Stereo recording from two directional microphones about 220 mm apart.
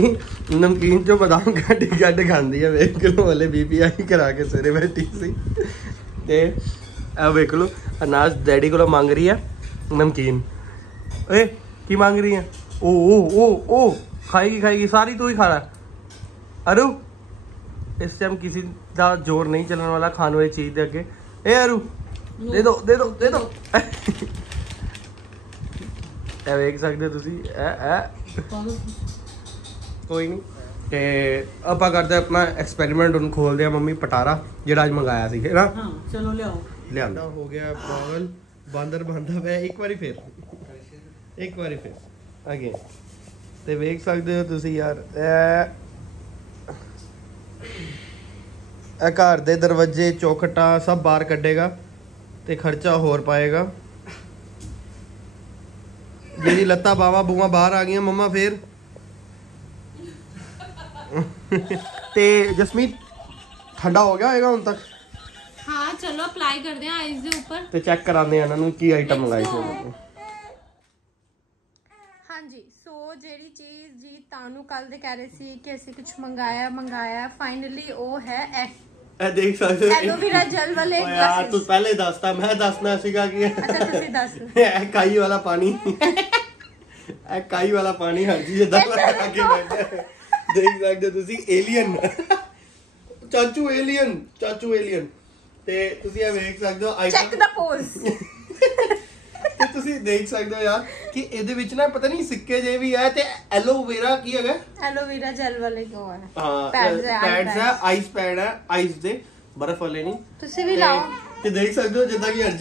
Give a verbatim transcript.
नमकीन चो बादाम कट कट खाती है, वेख लो हले बी पी आई करा के सवेरे बैठी सी। ते आ वेख लो अनाज डैडी को मांग रही है नमकीन। ए की मांग रही है? ओ ओ ओ ओ खाएगी खाएगी सारी तू ही खा रहा। अरु इस टाइम किसी का जोर नहीं चलने वाला खाने वाली चीज दे अगे। ए अरु दे दो दे दो दे दो। ए वेख सकते तुसी ए ए कोई नहीं। ते ਆਪਾਂ ਕਰਦੇ अपना एक्सपेरिमेंट ਹੁਣ खोलते हैं मम्मी पटारा ਜਿਹੜਾ ਅੱਜ ਮੰਗਾਇਆ ਸੀ ਹੈ ਨਾ। ਹਾਂ ਚਲੋ ਲਿਆਓ ਲਿਆਂਦਾ ਹੋ ਗਿਆ ਬਾਵਲ ਬਾਂਦਰ ਬੰਦਾ ਪਿਆ ਇੱਕ ਵਾਰੀ ਫੇਰ ਇੱਕ ਵਾਰੀ ਫੇਰ ਅਗੇ। ਤੇ ਵੇਖ ਸਕਦੇ ਹੋ ਤੁਸੀਂ ਯਾਰ ਇਹ ਘਰ ਦੇ ਦਰਵਾਜ਼ੇ ਚੌਖਟਾਂ ਸਭ ਬਾਹਰ ਕੱਢੇਗਾ ਤੇ ਖਰਚਾ ਹੋਰ ਪਾਏਗਾ। ਜਿਹੜੀ ਲੱਤਾਂ ਬਾਵਾ ਬੂਆ ਬਾਹਰ ਆ ਗਈਆਂ ਮੰਮਾ ਫੇਰ। ਤੇ ਜਸਮੀਤ ठंडा हो गया होगा ਹੁਣ तक। हाँ चलो अप्लाई करते हैं आइज दे ऊपर ਤੇ ਚੈੱਕ ਕਰਾਉਂਦੇ ਆ ਇਹਨਾਂ ਨੂੰ ਕੀ ਆਈਟਮ ਮੰਗਾਈ ਸੀ ਉਹਨਾਂ ਨੇ। ਹਾਂਜੀ ਸੋ ਜਿਹੜੀ ਚੀਜ਼ ਜੀ ਤੁਹਾਨੂੰ ਕੱਲ ਦੇ ਕਹਿ ਰਹੇ ਸੀ ਕਿ ਅਸੀਂ ਕੁਝ ਮੰਗਾਇਆ ਮੰਗਾਇਆ ਫਾਈਨਲੀ ਉਹ ਹੈ ਇਹ ਦੇਖ ਸਕਦੇ ਹੋ ਐਲੋਵੇਰਾ ਜੈਲ ਵਾਲੇ ਗਲਾਸ। ਯਾਰ ਤੂੰ ਪਹਿਲੇ ਦੱਸਦਾ ਮੈਂ ਦੱਸਣਾ ਸੀਗਾ ਕਿ ਅੱਛਾ ਤੁਸੀਂ ਦੱਸ। ਇਹ ਕਾਈ ਵਾਲਾ ਪਾਣੀ ਇਹ ਕਾਈ ਵਾਲਾ ਪਾਣੀ ਹਰ ਚੀਜ਼ ਦਾ ਲਗਾ ਕੇ ਬੈਠਾ देख सकते तुसी एलियन चाचू एलियन चाचू एलियन ते तुसी ये देख सकते हो आइटम चेक द पोज ते तुसी देख सकते हो यार कि ਇਹਦੇ ਵਿੱਚ ਨਾ ਪਤਾ ਨਹੀਂ ਸਿੱਕੇ ਜੇ ਵੀ ਹੈ ਤੇ ਐਲੋਵੇਰਾ ਕੀ ਹੈਗਾ ਐਲੋਵੇਰਾ ਜੈਲ ਵਾਲੇ ਕੋ ਹੈ। ਹਾਂ ਪੈਡਸ ਹੈ ਪੈਡਸ ਹੈ ਆਈਸ ਪੈਡ ਹੈ ਆਈਸ ਦੇ ਬਰਫ ਵਾਲੇ ਨਹੀਂ ਤੁਸੀਂ ਵੀ ਲਾਓ ਤੇ ਦੇਖ ਸਕਦੇ ਹੋ ਜਿੱਦਾਂ ਕਿ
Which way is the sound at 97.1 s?
5° left (ahead or behind).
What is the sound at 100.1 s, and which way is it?
Speech, centre (ahead or behind).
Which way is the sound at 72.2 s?
10° left (ahead or behind).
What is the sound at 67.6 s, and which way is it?
Speech, 5° left (ahead or behind).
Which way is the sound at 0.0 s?
Centre (ahead or behind).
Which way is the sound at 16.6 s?
10° left (ahead or behind).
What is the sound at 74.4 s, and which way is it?
A woman's voice, 10° left (ahead or behind).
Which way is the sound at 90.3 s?
10° left (ahead or behind).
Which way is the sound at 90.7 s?
30° left (ahead or behind).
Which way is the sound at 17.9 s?
10° left (ahead or behind).